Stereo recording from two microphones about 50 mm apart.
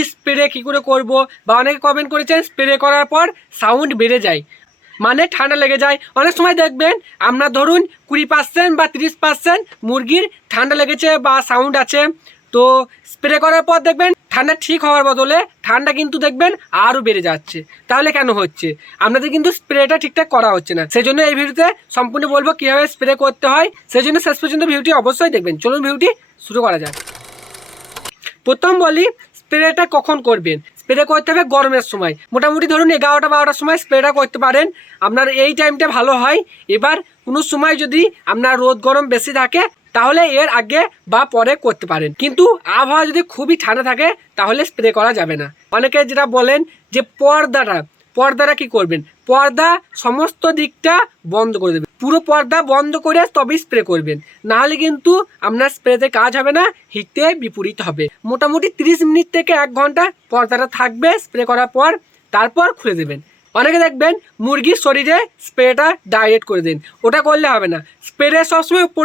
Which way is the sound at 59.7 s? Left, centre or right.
Centre.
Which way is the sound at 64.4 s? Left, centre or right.
Right.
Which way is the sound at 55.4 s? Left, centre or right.
Centre.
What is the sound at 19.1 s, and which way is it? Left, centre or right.
Speech, right.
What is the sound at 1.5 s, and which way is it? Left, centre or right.
Speech, right.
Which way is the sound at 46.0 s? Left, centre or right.
Right.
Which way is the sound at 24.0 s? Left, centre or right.
Right.